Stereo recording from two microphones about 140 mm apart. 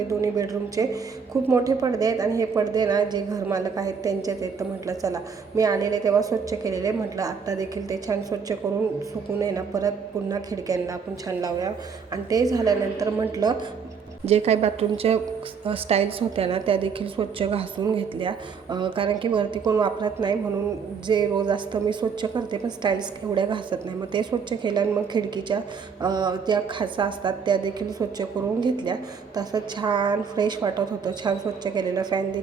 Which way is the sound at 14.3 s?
50° right (ahead or behind).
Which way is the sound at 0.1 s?
25° right (ahead or behind).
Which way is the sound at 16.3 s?
40° right (ahead or behind).